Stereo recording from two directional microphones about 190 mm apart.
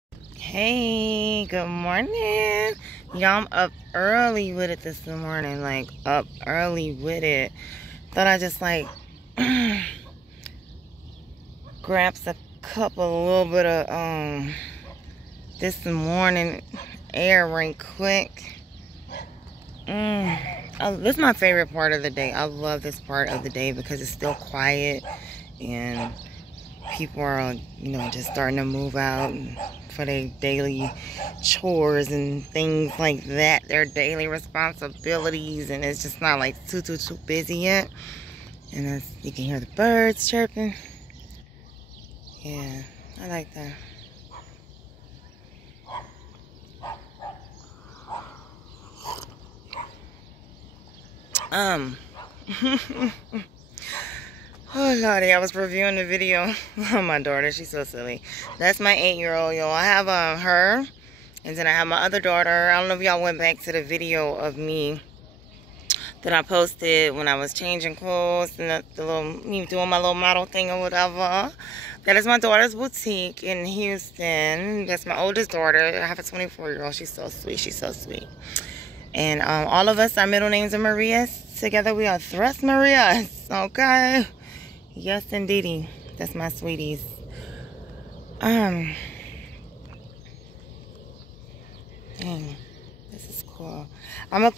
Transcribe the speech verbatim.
Hey, good morning. Y'all, I'm up early with it this morning. Like, up early with it. Thought I just, like, grabs a couple, a little bit of, um, this morning air right quick. Mm. Oh, this is my favorite part of the day. I love this part of the day because it's still quiet and people are, you know, just starting to move out for their daily chores and things like that, their daily responsibilities, and it's just not like too too too busy yet. And as you can hear the birds chirping. Yeah, I like that. Um Oh Lordy, I was reviewing the video on my daughter. She's so silly. That's my eight-year-old, y'all. I have uh, her, and then I have my other daughter. I don't know if y'all went back to the video of me that I posted when I was changing clothes and the, the little me doing my little model thing or whatever. That is my daughter's boutique in Houston. That's my oldest daughter. I have a twenty-four-year-old. She's so sweet. She's so sweet. And um, all of us, our middle names are Marias. Together we are Thrust Marias. Okay. Yes, indeedy. That's my sweeties. Um. Dang, this is cool. I'm gonna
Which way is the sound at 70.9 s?
15° left (ahead or behind).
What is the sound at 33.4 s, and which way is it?
Speech, 10° left (ahead or behind).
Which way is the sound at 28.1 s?
15° left (ahead or behind).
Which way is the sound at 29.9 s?
15° left (ahead or behind).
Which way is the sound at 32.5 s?
15° left (ahead or behind).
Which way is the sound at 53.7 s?
10° left (ahead or behind).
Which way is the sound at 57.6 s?
Centre (ahead or behind).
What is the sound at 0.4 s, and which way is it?
Speech, 5° left (ahead or behind).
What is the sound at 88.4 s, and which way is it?
A woman's voice, 5° left (ahead or behind).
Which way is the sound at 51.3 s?
10° left (ahead or behind).